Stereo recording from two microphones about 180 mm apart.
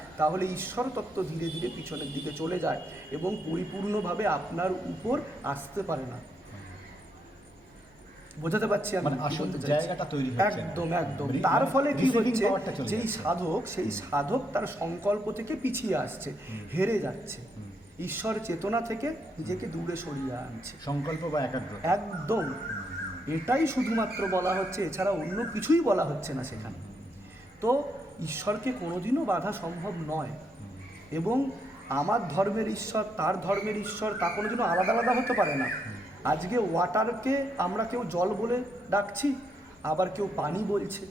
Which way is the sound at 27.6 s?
15° right (ahead or behind).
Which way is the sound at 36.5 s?
15° right (ahead or behind).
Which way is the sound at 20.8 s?
20° left (ahead or behind).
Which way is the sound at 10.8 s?
15° right (ahead or behind).